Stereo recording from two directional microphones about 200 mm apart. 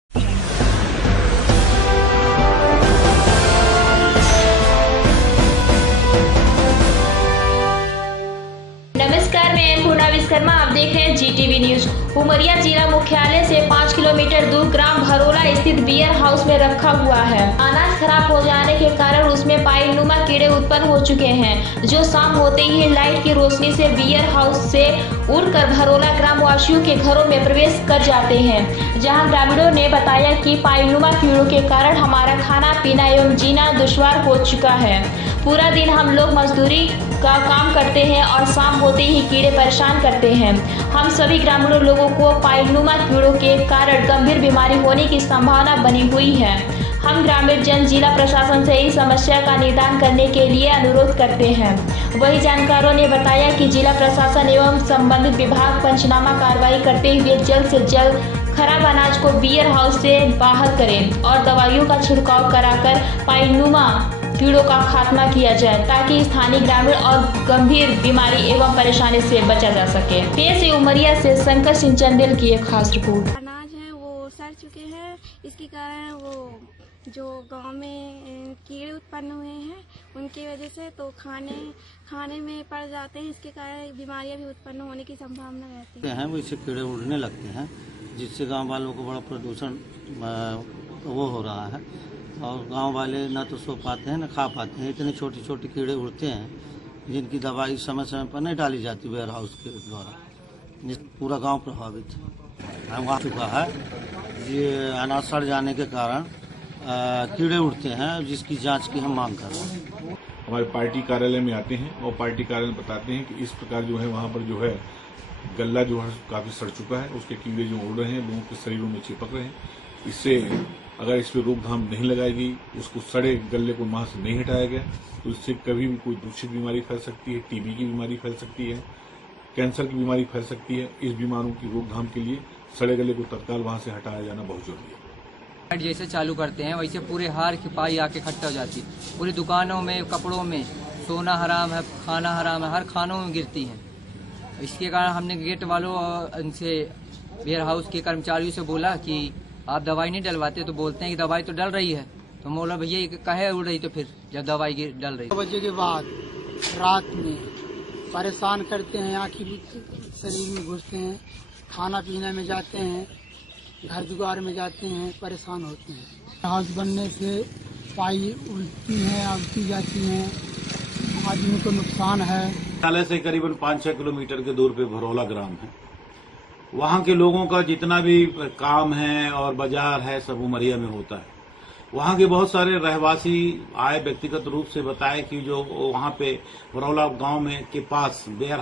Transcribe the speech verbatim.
नमस्कार, मैं पूर्णा विश्वकर्मा, आप देख रहे हैं जीटीवी न्यूज। उमरिया जिला मुख्यालय से पाँच किलोमीटर दूर ग्राम भरोला स्थित बियर हाउस में रखा हुआ है। अनाज खराब हो जाने के कारण उसमें पाइलनुमा कीड़े उत्पन्न हो चुके हैं, जो शाम होते ही लाइट की रोशनी से बियर हाउस से उड़कर भरोला ग्राम वासियों के घरों में प्रवेश कर जाते हैं। जहां ग्रामीणों ने बताया कि पाइलनुमा कीड़ों के कारण हमारा खाना पीना एवं जीना दुश्वार हो चुका है। पूरा दिन हम लोग मजदूरी का काम करते हैं और शाम होते ही कीड़े परेशान करते हैं। हम सभी ग्रामीणों लोगों को पाइलनुमा कीड़ों के कारण गंभीर बीमारी होने की संभावना बनी हुई है। हम ग्रामीण जन जिला प्रशासन से इस समस्या का निदान करने के लिए अनुरोध करते हैं। वही जानकारों ने बताया कि जिला प्रशासन एवं संबंधित विभाग पंचनामा कार्रवाई करते हुए जल्द से जल्द खराब अनाज को बियर हाउस से बाहर करें और दवाइयों का छिड़काव कराकर पाइलनुमा कीड़ों का खात्मा किया जाए, ताकि स्थानीय ग्रामीण और गंभीर बीमारी एवं परेशानी से बचा जा सके। पेश है उमरिया से शंकर सिंह चंदेल की एक खास रिपोर्ट। अनाज है वो सड़ चुके हैं, इसके कारण वो जो गांव में कीड़े उत्पन्न हुए हैं उनकी वजह से तो खाने खाने में पड़ जाते हैं, इसके कारण बीमारियां भी उत्पन्न होने की संभावना रहती है। वो इससे कीड़े उड़ने लगते हैं, जिससे गाँव वालों को बड़ा प्रदूषण वो हो रहा है और गांव वाले ना तो सो पाते हैं ना खा पाते हैं। इतने छोटे छोटे कीड़े उड़ते हैं जिनकी दवाई समय समय पर नहीं डाली जाती वेयर हाउस के द्वारा, जिस पूरा गांव प्रभावित है। वहाँ चुका है ये अनाज सड़ जाने के कारण कीड़े उड़ते हैं, जिसकी जांच की हम मांग कर रहे हैं। हमारे पार्टी कार्यालय में आते हैं और पार्टी कार्यालय में बताते हैं कि इस प्रकार जो है वहाँ पर जो है गल्ला जो है काफी सड़ चुका है, उसके कीड़े जो उड़ रहे हैं लोगों के शरीरों में चिपक रहे हैं। इससे अगर इस पर रोकथाम नहीं लगाएगी, उसको सड़े गले को वहां से नहीं हटाया गया तो इससे कभी भी कोई दूषित बीमारी फैल सकती है, टीबी की बीमारी फैल सकती है, कैंसर की बीमारी फैल सकती है। इस बीमारियों की रोकथाम के लिए सड़े गले को तत्काल वहां से हटाया जाना बहुत जरूरी है। जैसे चालू करते हैं वैसे पूरे हार की पाई आके इकट्ठा हो जाती है। पूरी दुकानों में, कपड़ों में सोना हराम है, खाना हराम है, हर खानों में गिरती है। इसके कारण हमने गेट वालों से वेयर हाउस के कर्मचारियों से बोला कि आप दवाई नहीं डलवाते, तो बोलते हैं कि दवाई तो डल रही है। तो बोला भैया कहे उड़ रही, तो फिर जब दवाई डल रही बजे के बाद रात में परेशान करते हैं, आँखी शरीर में घुसते हैं, खाना पीने में जाते हैं, घर दुआर में जाते हैं, परेशान होते हैं। हाउस बनने से पाई उड़ती हैं, उड़ती जाती हैं, आदमी को नुकसान है। मुख्यालय से करीबन पाँच छह किलोमीटर के दूर पे भरोला ग्राम है। वहाँ के लोगों का जितना भी काम है और बाजार है सब उमरिया में होता है। वहाँ के बहुत सारे रहवासी आए व्यक्तिगत रूप से बताए कि जो वहाँ पे भरोला गांव में के पास बेयर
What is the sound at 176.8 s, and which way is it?
A man's voice, 5° left (ahead or behind).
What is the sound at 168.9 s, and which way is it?
Speech, 60° left (ahead or behind).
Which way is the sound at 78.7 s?
5° left (ahead or behind).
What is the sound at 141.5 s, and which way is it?
A man's voice, centre (ahead or behind).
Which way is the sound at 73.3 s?
5° left (ahead or behind).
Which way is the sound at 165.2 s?
5° left (ahead or behind).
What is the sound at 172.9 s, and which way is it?
A man's voice, 5° left (ahead or behind).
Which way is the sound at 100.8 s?
5° left (ahead or behind).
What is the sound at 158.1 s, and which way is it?
A man's voice, 5° left (ahead or behind).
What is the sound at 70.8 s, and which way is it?
A woman's voice, 35° left (ahead or behind).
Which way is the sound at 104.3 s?
Centre (ahead or behind).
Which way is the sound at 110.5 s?
5° left (ahead or behind).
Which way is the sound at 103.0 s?
Centre (ahead or behind).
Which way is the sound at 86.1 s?
5° left (ahead or behind).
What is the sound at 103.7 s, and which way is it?
Speech, 55° right (ahead or behind).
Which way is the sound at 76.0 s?
Centre (ahead or behind).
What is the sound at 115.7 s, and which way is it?
Speech, 5° left (ahead or behind).